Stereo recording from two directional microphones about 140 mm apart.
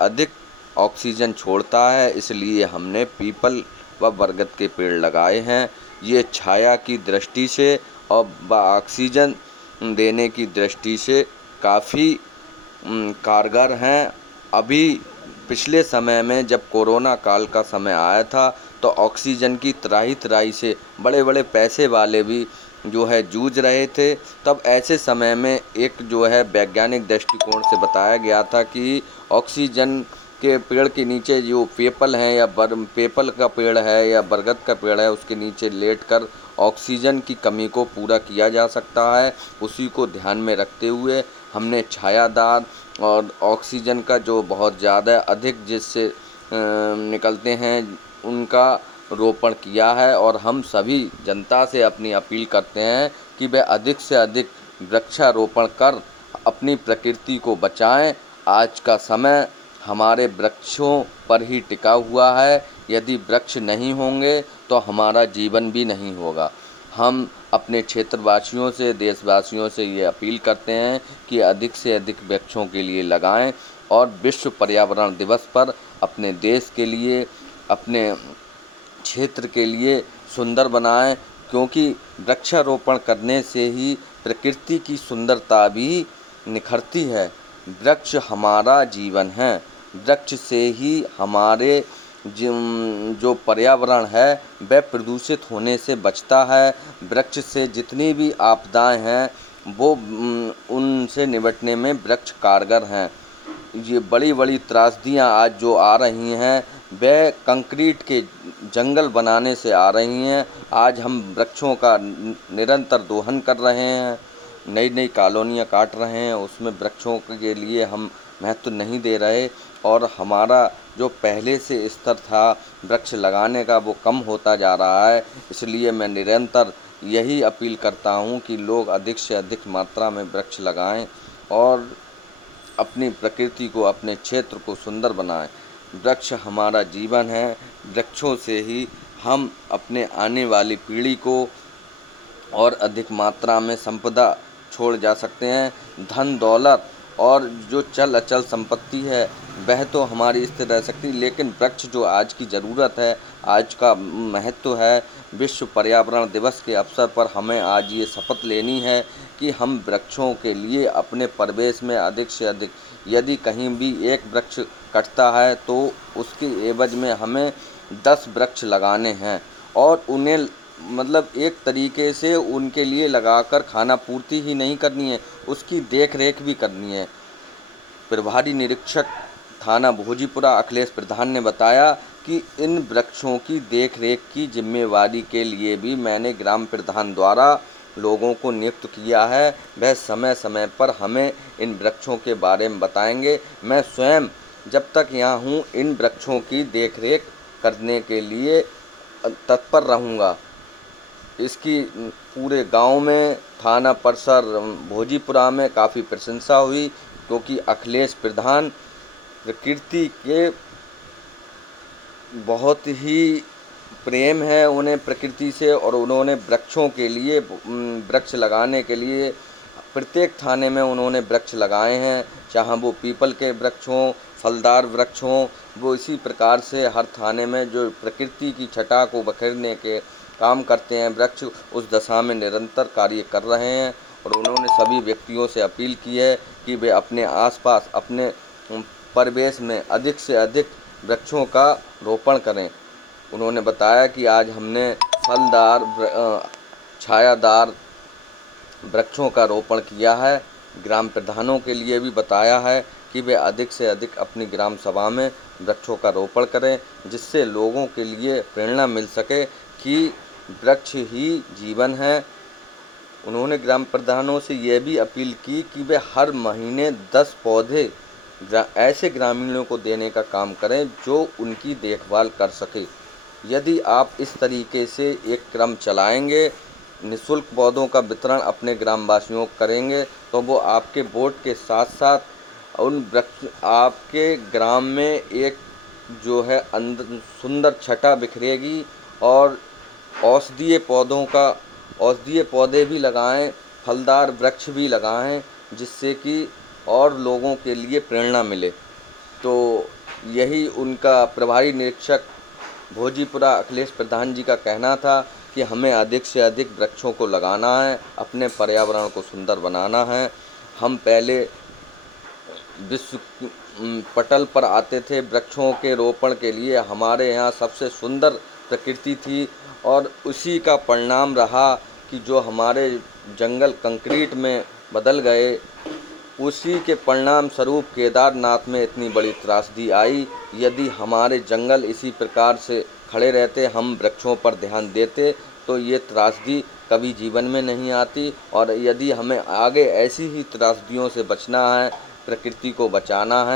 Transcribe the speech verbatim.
अधिक ऑक्सीजन छोड़ता है, इसलिए हमने पीपल व बरगद के पेड़ लगाए हैं। ये छाया की दृष्टि से और ऑक्सीजन देने की दृष्टि से काफ़ी कारगर हैं। अभी पिछले समय में जब कोरोना काल का समय आया था तो ऑक्सीजन की त्राही त्राही से बड़े बड़े पैसे वाले भी जो है जूझ रहे थे। तब ऐसे समय में एक जो है वैज्ञानिक दृष्टिकोण से बताया गया था कि ऑक्सीजन के पेड़ के नीचे जो पीपल हैं या बर पीपल का पेड़ है या बरगद का पेड़ है उसके नीचे लेटकर ऑक्सीजन की कमी को पूरा किया जा सकता है। उसी को ध्यान में रखते हुए हमने छायादार और ऑक्सीजन का जो बहुत ज़्यादा अधिक जिससे निकलते हैं उनका रोपण किया है। और हम सभी जनता से अपनी अपील करते हैं कि वे अधिक से अधिक वृक्षारोपण कर अपनी प्रकृति को बचाएं। आज का समय हमारे वृक्षों पर ही टिका हुआ है। यदि वृक्ष नहीं होंगे तो हमारा जीवन भी नहीं होगा। हम अपने क्षेत्रवासियों से, देशवासियों से ये अपील करते हैं कि अधिक से अधिक वृक्षों के लिए लगाएं और विश्व पर्यावरण दिवस पर अपने देश के लिए, अपने क्षेत्र के लिए सुंदर बनाएं, क्योंकि वृक्षारोपण करने से ही प्रकृति की सुंदरता भी निखरती है। वृक्ष हमारा जीवन है। वृक्ष से ही हमारे जो पर्यावरण है वह प्रदूषित होने से बचता है। वृक्ष से जितनी भी आपदाएं हैं वो उनसे निपटने में वृक्ष कारगर हैं। ये बड़ी बड़ी त्रासदियां आज जो आ रही हैं वह कंक्रीट के जंगल बनाने से आ रही हैं। आज हम वृक्षों का निरंतर दोहन कर रहे हैं, नई नई कॉलोनियाँ काट रहे हैं, उसमें वृक्षों के लिए हम महत्व नहीं दे रहे और हमारा जो पहले से स्तर था वृक्ष लगाने का वो कम होता जा रहा है। इसलिए मैं निरंतर यही अपील करता हूँ कि लोग अधिक से अधिक मात्रा में वृक्ष लगाएं और अपनी प्रकृति को, अपने क्षेत्र को सुंदर बनाएं। वृक्ष हमारा जीवन है। वृक्षों से ही हम अपने आने वाली पीढ़ी को और अधिक मात्रा में संपदा छोड़ जा सकते हैं। धन दौलत और जो चल अचल संपत्ति है वह तो हमारी स्थिर रह सकती, लेकिन वृक्ष जो आज की ज़रूरत है, आज का महत्व है। विश्व पर्यावरण दिवस के अवसर पर हमें आज ये शपथ लेनी है कि हम वृक्षों के लिए अपने परिवेश में अधिक से अधिक, यदि कहीं भी एक वृक्ष कटता है तो उसकी एवज में हमें दस वृक्ष लगाने हैं और उन्हें मतलब एक तरीके से उनके लिए लगाकर खाना पूर्ति ही नहीं करनी है, उसकी देख रेख भी करनी है। प्रभारी निरीक्षक थाना भोजीपुरा अखिलेश प्रधान ने बताया कि इन वृक्षों की देखरेख की जिम्मेवारी के लिए भी मैंने ग्राम प्रधान द्वारा लोगों को नियुक्त किया है। वह समय समय पर हमें इन वृक्षों के बारे में बताएंगे। मैं स्वयं जब तक यहाँ हूँ इन वृक्षों की देखरेख करने के लिए तत्पर रहूँगा। इसकी पूरे गांव में, थाना परिसर भोजीपुरा में काफ़ी प्रशंसा हुई, क्योंकि अखिलेश प्रधान प्रकृति के बहुत ही प्रेम है उन्हें प्रकृति से, और उन्होंने वृक्षों के लिए, वृक्ष लगाने के लिए प्रत्येक थाने में उन्होंने वृक्ष लगाए हैं, चाहे वो पीपल के वृक्ष हों, फलदार वृक्ष हों। वो इसी प्रकार से हर थाने में जो प्रकृति की छटा को बखेरने के काम करते हैं वृक्ष, उस दशा में निरंतर कार्य कर रहे हैं। और उन्होंने सभी व्यक्तियों से अपील की है कि वे अपने आसपास, अपने परिवेश में अधिक से अधिक वृक्षों का रोपण करें। उन्होंने बताया कि आज हमने फलदार, छायादार वृक्षों का रोपण किया है। ग्राम प्रधानों के लिए भी बताया है कि वे अधिक से अधिक अपनी ग्राम सभा में वृक्षों का रोपण करें, जिससे लोगों के लिए प्रेरणा मिल सके कि वृक्ष ही जीवन है। उन्होंने ग्राम प्रधानों से यह भी अपील की कि वे हर महीने दस पौधे ऐसे ग्रामीणों को देने का काम करें जो उनकी देखभाल कर सके। यदि आप इस तरीके से एक क्रम चलाएंगे, निःशुल्क पौधों का वितरण अपने ग्रामवासियों को करेंगे, तो वो आपके वोट के साथ साथ उन वृक्ष आपके ग्राम में एक जो है अंदर सुंदर छटा बिखरेगी। और औषधीय पौधों का औषधीय पौधे भी लगाएं, फलदार वृक्ष भी लगाएं, जिससे कि और लोगों के लिए प्रेरणा मिले। तो यही उनका प्रभारी निरीक्षक भोजीपुरा अखिलेश प्रधान जी का कहना था कि हमें अधिक से अधिक वृक्षों को लगाना है, अपने पर्यावरण को सुंदर बनाना है। हम पहले विश्व पटल पर आते थे वृक्षों के रोपण के लिए, हमारे यहाँ सबसे सुंदर प्रकृति थी, और उसी का परिणाम रहा कि जो हमारे जंगल कंक्रीट में बदल गए, उसी के परिणाम स्वरूप केदारनाथ में इतनी बड़ी त्रासदी आई। यदि हमारे जंगल इसी प्रकार से खड़े रहते, हम वृक्षों पर ध्यान देते, तो ये त्रासदी कभी जीवन में नहीं आती। और यदि हमें आगे ऐसी ही त्रासदियों से बचना है, प्रकृति को बचाना है,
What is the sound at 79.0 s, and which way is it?
Speech, 35° left (ahead or behind).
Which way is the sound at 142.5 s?
45° left (ahead or behind).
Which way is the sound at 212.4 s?
40° left (ahead or behind).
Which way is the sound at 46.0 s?
40° left (ahead or behind).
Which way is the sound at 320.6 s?
45° left (ahead or behind).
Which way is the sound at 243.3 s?
25° left (ahead or behind).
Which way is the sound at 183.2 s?
35° left (ahead or behind).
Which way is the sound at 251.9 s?
40° left (ahead or behind).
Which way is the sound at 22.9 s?
45° left (ahead or behind).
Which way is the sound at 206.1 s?
35° left (ahead or behind).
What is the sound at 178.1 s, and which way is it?
Speech, 35° left (ahead or behind).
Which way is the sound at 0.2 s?
45° left (ahead or behind).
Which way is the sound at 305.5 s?
50° left (ahead or behind).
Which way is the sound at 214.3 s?
40° left (ahead or behind).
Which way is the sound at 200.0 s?
15° left (ahead or behind).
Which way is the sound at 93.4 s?
40° left (ahead or behind).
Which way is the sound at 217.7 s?
25° left (ahead or behind).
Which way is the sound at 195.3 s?
30° left (ahead or behind).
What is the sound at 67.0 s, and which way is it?
Speech, 40° left (ahead or behind).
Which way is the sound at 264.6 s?
40° left (ahead or behind).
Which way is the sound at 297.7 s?
45° left (ahead or behind).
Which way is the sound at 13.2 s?
60° left (ahead or behind).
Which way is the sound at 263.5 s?
35° left (ahead or behind).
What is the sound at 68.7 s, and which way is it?
A man's voice, 35° left (ahead or behind).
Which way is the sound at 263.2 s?
25° left (ahead or behind).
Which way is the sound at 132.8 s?
45° left (ahead or behind).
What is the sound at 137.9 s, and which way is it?
A man's voice, 45° left (ahead or behind).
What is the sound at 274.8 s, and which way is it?
Speech, 30° left (ahead or behind).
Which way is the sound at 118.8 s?
40° left (ahead or behind).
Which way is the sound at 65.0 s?
50° left (ahead or behind).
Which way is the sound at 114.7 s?
45° left (ahead or behind).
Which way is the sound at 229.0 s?
35° left (ahead or behind).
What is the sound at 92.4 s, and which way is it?
Mantra, 25° left (ahead or behind).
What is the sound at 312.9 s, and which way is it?
Speech, 40° left (ahead or behind).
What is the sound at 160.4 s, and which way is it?
Speech, 40° left (ahead or behind).